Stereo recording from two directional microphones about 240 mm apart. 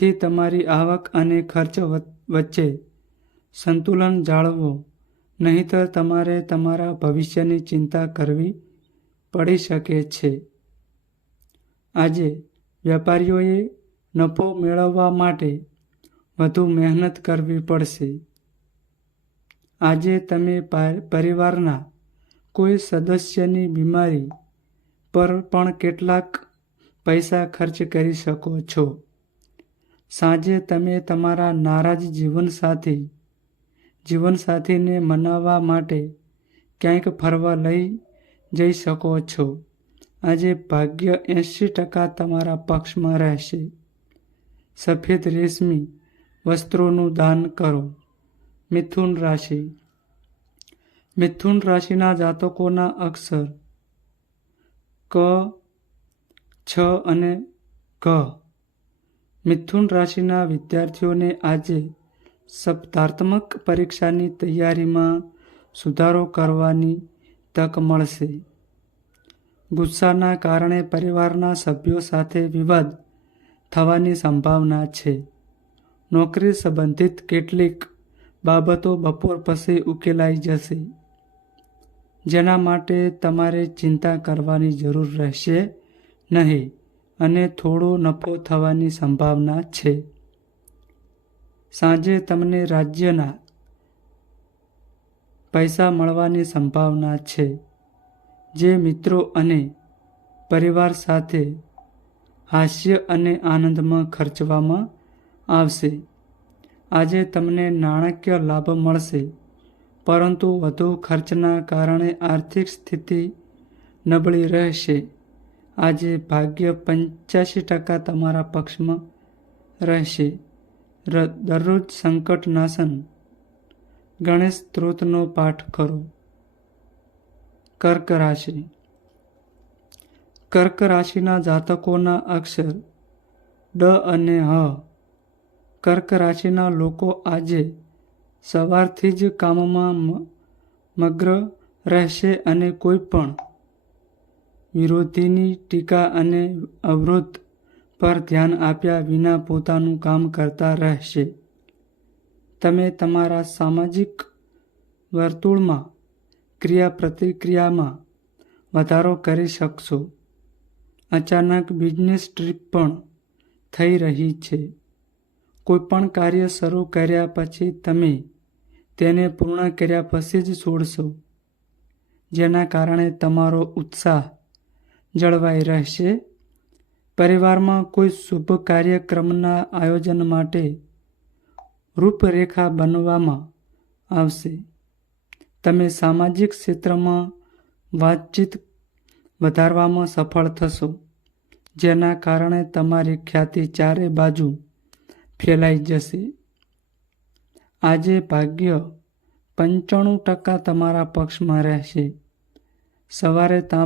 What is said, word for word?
તે તમારી આવક અને ખર્ચ વચ્ચે સંતુલન જાળવો, નહીંતર તમારે તમારા ભવિષ્યની ચિંતા કરવી પડી શકે છે. આજે વેપારીઓએ નફો મેળવવા માટે વધુ મહેનત કરવી પડશે. આજે તમે પરિવારના કોઈ સદસ્યની બીમારી પર પણ કેટલાક પૈસા ખર્ચ કરી શકો છો. સાંજે તમે તમારા નારાજ જીવનસાથી જીવનસાથીને મનાવવા માટે ક્યાંક ફરવા લઈ જઈ શકો છો. આજે ભાગ્ય એંસી ટકા તમારા પક્ષમાં રહેશે. સફેદ રેશમી વસ્ત્રોનું દાન કરો. મિથુન રાશિ. મિથુન રાશિના જાતકોના અક્ષર ક, છ અને ઘ. મિથુન રાશિના વિદ્યાર્થીઓને આજે સ્પર્ધાત્મક પરીક્ષાની તૈયારીમાં સુધારો કરવાની તક મળશે. ગુસ્સાના કારણે પરિવારના સભ્યો સાથે વિવાદ થવાની સંભાવના છે. નોકરી સંબંધિત કેટલીક બાબતો બપોર પછી ઉકેલાઈ જશે, જેના માટે તમારે ચિંતા કરવાની જરૂર રહેશે નહીં અને થોડો નફો થવાની સંભાવના છે. સાંજે તમને રાજ્યના પૈસા મળવાની સંભાવના છે, જે મિત્રો અને પરિવાર સાથે હાસ્ય અને આનંદમાં ખર્ચવામાં આવશે. આજે તમને નાણાકીય લાભ મળશે, પરંતુ વધુ ખર્ચના કારણે આર્થિક સ્થિતિ નબળી રહેશે. આજે ભાગ્ય પંચ્યાસી ટકા તમારા પક્ષમાં રહેશે. દરરોજ સંકટનાશન ગણેશ સ્ત્રોતનો પાઠ કરો. કર્ક રાશિ. કર્ક રાશિના જાતકોના અક્ષર ડ અને હ. કર્ક રાશિના લોકો આજે સવારથી જ કામમાં મગ્ન રહેશે અને કોઈ પણ વિરોધીની ટીકા અને અવરોધ પર ધ્યાન આપ્યા વિના પોતાનું કામ કરતા રહેશે. તમે તમારા સામાજિક વર્તુળમાં ક્રિયા પ્રતિક્રિયામાં વધારો કરી શકશો. અચાનક બિઝનેસ ટ્રીપ પણ થઈ રહી છે. કોઈપણ કાર્ય શરૂ કર્યા પછી તમે તેને પૂર્ણ કર્યા પછી જ છોડશો, જેના કારણે તમારો ઉત્સાહ જળવાઈ રહેશે. પરિવારમાં કોઈ શુભ કાર્યક્રમના આયોજન માટે રૂપરેખા બનવામાં આવશે. તમે સામાજિક ક્ષેત્રમાં વાતચીત વધારવામાં સફળ થશો, જેના કારણે તમારી ખ્યાતિ ચારે બાજુ ફેલાઈ જશે. આજે ભાગ્ય પંચાણું ટકા તમારા પક્ષમાં રહેશે. સવારે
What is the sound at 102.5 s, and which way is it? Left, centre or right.
Speech, right.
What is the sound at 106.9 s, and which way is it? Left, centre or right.
Speech, right.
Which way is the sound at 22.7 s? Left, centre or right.
Right.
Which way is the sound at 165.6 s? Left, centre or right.
Right.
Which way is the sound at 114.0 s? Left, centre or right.
Right.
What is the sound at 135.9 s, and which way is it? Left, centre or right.
Speech, right.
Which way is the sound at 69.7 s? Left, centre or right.
Right.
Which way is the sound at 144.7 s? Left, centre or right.
Right.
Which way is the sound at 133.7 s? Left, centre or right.
Right.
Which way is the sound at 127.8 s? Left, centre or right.
Right.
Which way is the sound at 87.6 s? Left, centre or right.
Right.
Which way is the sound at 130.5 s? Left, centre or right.
Right.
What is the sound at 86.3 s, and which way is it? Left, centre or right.
Speech, right.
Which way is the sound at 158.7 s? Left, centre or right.
Right.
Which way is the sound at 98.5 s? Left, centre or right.
Right.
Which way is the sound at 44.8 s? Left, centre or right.
Right.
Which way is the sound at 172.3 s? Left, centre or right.
Right.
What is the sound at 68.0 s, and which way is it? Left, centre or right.
Mantra, right.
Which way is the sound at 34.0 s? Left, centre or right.
Right.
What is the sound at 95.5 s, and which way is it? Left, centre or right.
Speech, right.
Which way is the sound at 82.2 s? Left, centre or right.
Right.